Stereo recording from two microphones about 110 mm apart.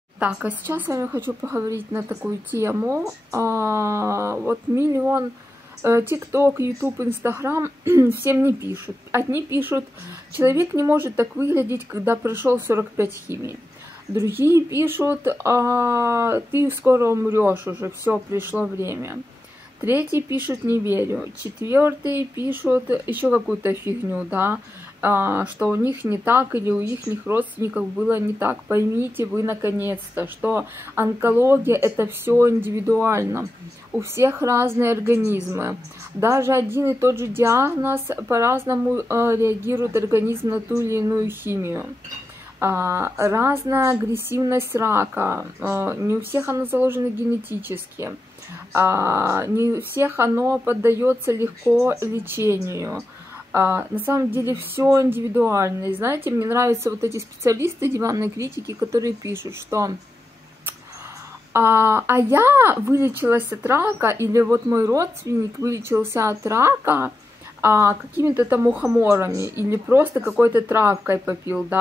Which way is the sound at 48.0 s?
25° right (ahead or behind).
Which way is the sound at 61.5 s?
20° right (ahead or behind).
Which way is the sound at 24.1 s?
15° right (ahead or behind).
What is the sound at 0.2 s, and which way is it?
Speech, 15° right (ahead or behind).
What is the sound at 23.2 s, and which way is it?
Speech, 5° right (ahead or behind).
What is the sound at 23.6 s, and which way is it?
Speech, 20° right (ahead or behind).